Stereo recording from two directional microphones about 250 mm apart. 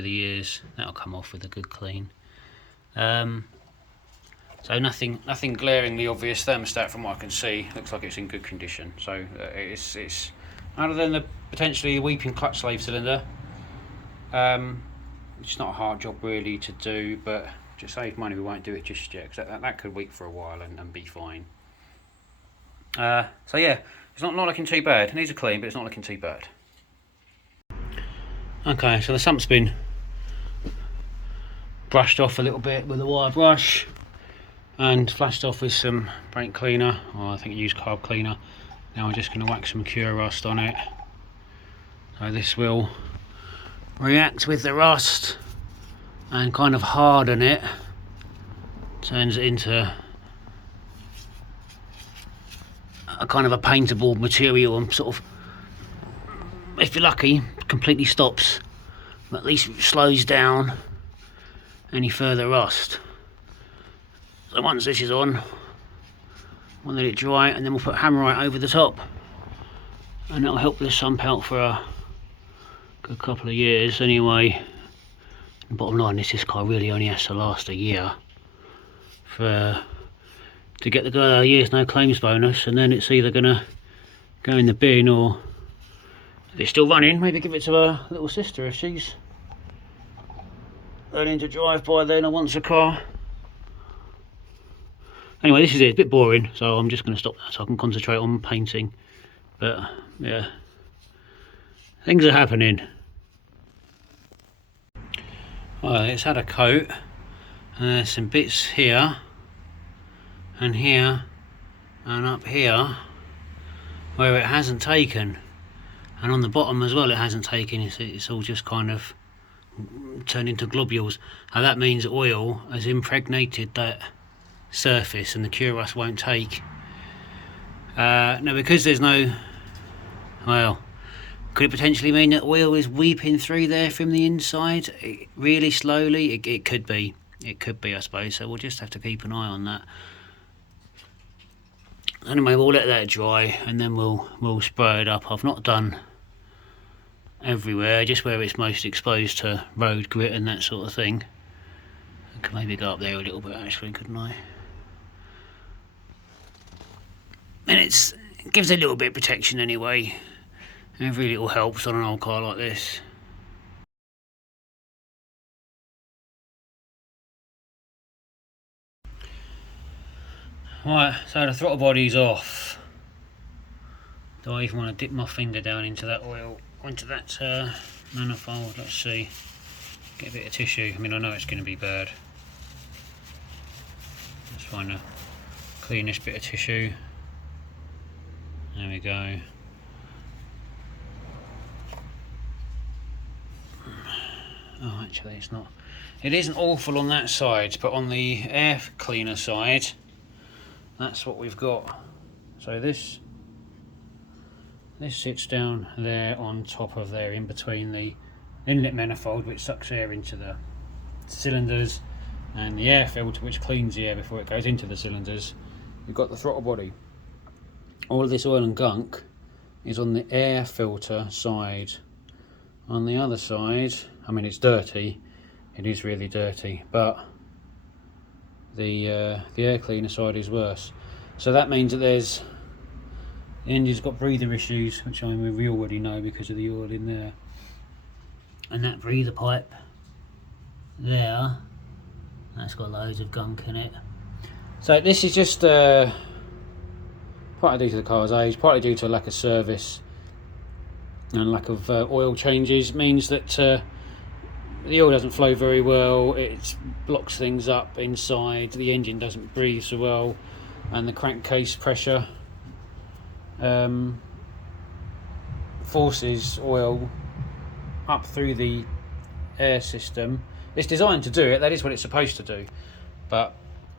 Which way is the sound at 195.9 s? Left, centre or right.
Centre.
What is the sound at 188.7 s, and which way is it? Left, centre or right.
Speech, centre.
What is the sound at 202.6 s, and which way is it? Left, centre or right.
A man's voice, centre.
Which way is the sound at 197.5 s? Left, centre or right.
Centre.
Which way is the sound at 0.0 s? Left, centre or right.
Centre.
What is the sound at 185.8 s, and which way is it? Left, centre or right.
Speech, centre.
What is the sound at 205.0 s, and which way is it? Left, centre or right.
A man's voice, centre.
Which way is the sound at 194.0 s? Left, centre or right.
Centre.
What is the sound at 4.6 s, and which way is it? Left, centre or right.
Speech, centre.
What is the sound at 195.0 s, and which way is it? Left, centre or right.
Speech, centre.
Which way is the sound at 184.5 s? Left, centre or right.
Centre.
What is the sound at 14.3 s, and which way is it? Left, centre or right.
Speech, centre.